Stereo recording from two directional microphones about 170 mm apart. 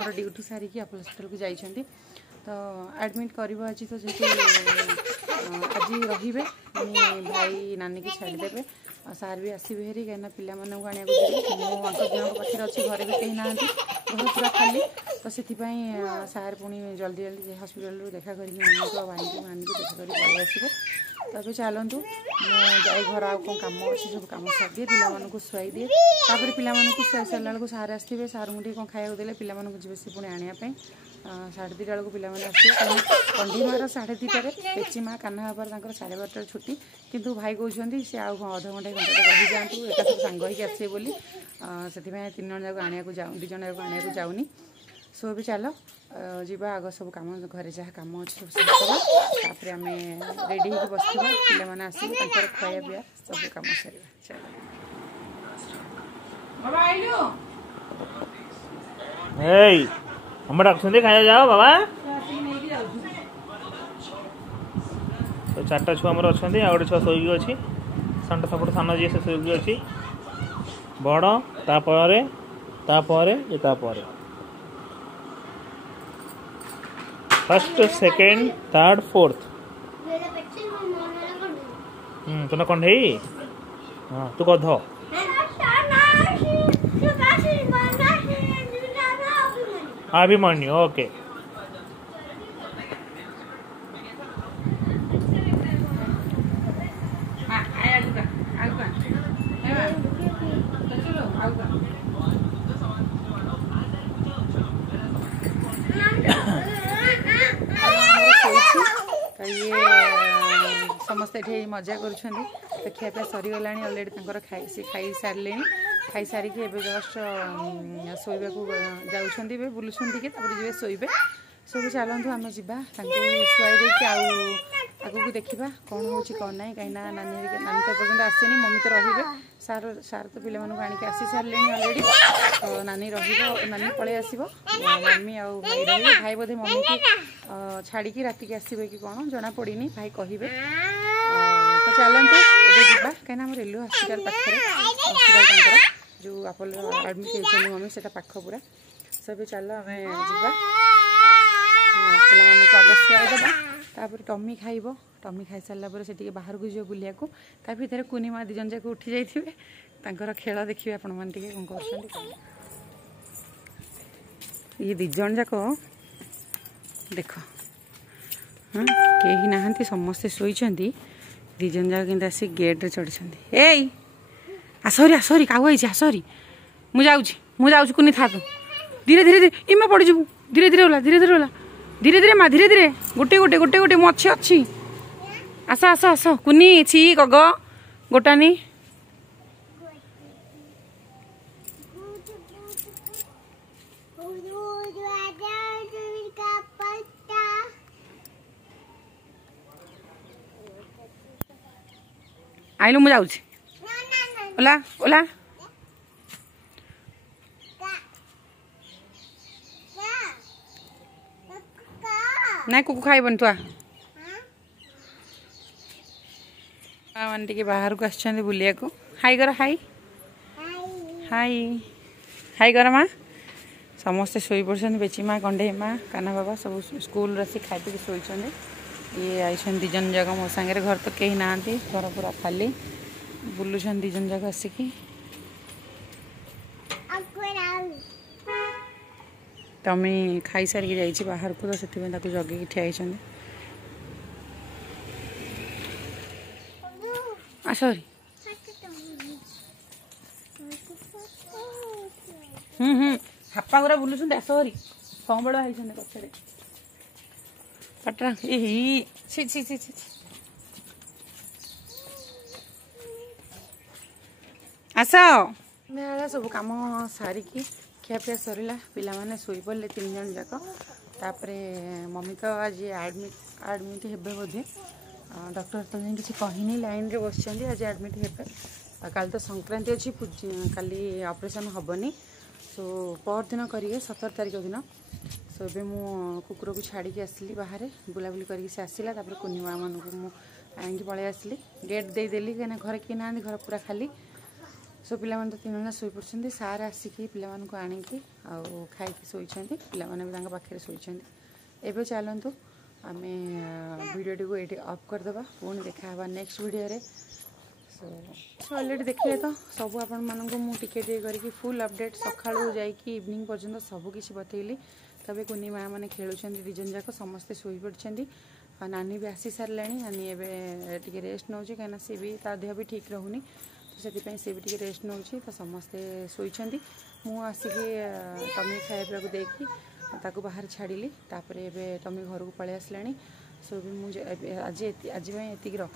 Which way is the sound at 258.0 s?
5° left (ahead or behind).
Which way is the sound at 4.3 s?
30° right (ahead or behind).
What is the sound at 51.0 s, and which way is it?
A child's voice, 45° right (ahead or behind).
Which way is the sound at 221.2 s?
Centre (ahead or behind).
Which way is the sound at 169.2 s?
5° right (ahead or behind).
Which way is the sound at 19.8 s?
25° right (ahead or behind).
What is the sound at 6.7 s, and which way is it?
Baby laughter, 35° right (ahead or behind).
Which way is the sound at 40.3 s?
Centre (ahead or behind).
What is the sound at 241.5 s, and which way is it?
Speech, 5° left (ahead or behind).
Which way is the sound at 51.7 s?
Centre (ahead or behind).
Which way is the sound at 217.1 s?
Centre (ahead or behind).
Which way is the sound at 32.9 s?
40° right (ahead or behind).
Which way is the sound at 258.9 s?
20° left (ahead or behind).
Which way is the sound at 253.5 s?
35° left (ahead or behind).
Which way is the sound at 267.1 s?
Centre (ahead or behind).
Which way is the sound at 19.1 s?
65° right (ahead or behind).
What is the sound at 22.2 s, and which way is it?
A child's voice, 50° right (ahead or behind).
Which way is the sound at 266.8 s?
10° left (ahead or behind).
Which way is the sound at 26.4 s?
5° right (ahead or behind).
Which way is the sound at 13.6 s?
40° right (ahead or behind).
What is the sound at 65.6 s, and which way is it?
Speech, 10° right (ahead or behind).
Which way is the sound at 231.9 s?
25° right (ahead or behind).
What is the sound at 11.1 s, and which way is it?
Baby laughter, 35° right (ahead or behind).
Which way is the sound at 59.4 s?
5° right (ahead or behind).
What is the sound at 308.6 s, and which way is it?
Speech, 5° right (ahead or behind).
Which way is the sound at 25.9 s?
50° right (ahead or behind).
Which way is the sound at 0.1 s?
5° right (ahead or behind).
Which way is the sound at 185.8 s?
5° right (ahead or behind).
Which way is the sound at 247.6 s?
10° right (ahead or behind).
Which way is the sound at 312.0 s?
5° right (ahead or behind).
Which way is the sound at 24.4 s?
45° right (ahead or behind).